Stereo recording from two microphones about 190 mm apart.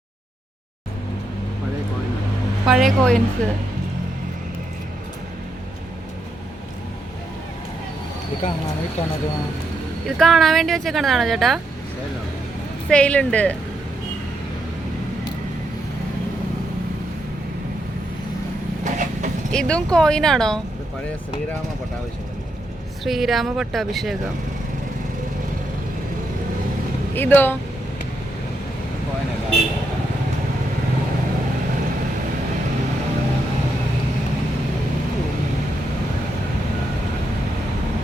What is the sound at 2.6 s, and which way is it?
Speech, centre (ahead or behind).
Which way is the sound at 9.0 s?
35° left (ahead or behind).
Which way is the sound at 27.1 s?
10° left (ahead or behind).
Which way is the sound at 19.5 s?
5° left (ahead or behind).